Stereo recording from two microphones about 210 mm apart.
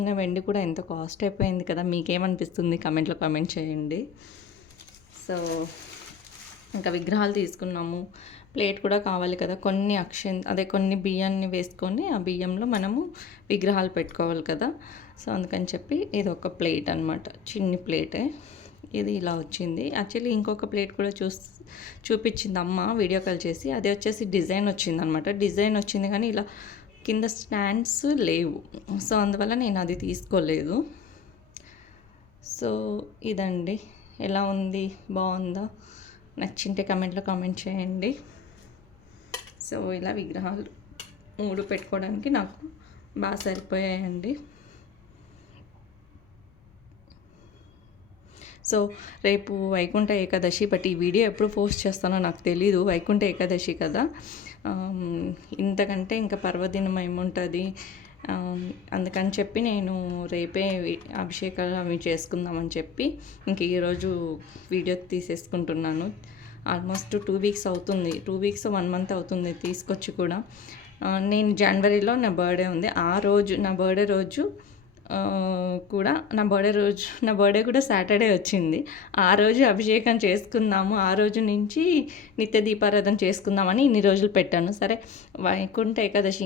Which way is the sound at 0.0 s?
35° left (ahead or behind).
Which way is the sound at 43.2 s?
50° left (ahead or behind).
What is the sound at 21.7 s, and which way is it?
Speech, 40° left (ahead or behind).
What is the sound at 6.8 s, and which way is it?
Speech, 60° left (ahead or behind).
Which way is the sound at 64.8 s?
40° left (ahead or behind).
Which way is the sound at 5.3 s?
60° left (ahead or behind).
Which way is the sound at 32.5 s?
30° left (ahead or behind).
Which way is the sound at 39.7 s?
65° left (ahead or behind).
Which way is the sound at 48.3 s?
35° left (ahead or behind).